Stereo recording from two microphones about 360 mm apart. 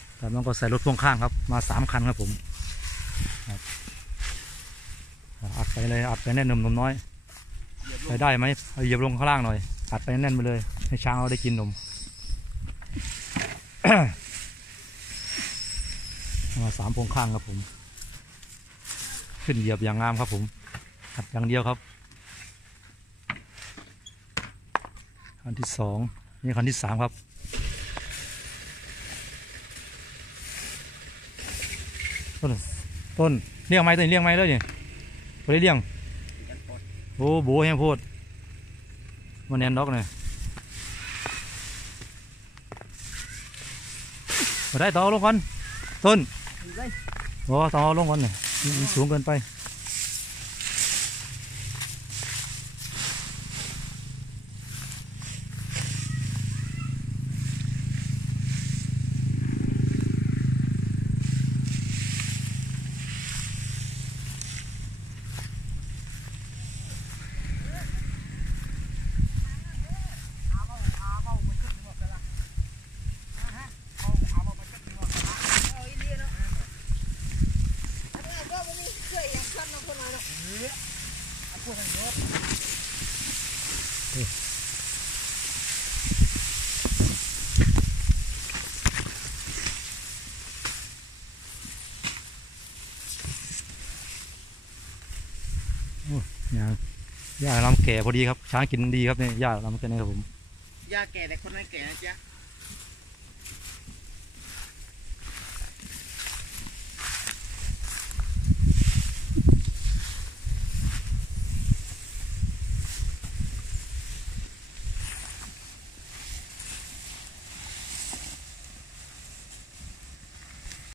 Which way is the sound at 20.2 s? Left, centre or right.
Centre.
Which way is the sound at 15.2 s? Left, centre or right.
Right.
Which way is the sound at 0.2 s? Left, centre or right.
Centre.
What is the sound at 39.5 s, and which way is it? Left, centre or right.
Speech, centre.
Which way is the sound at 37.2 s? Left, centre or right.
Centre.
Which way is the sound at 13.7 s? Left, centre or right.
Centre.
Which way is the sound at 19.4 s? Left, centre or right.
Centre.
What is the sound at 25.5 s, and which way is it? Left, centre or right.
Speech, centre.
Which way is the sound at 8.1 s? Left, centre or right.
Centre.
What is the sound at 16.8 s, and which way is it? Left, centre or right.
Speech, centre.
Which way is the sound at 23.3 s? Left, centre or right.
Centre.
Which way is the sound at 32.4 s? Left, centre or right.
Centre.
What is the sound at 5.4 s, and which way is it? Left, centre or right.
Speech, centre.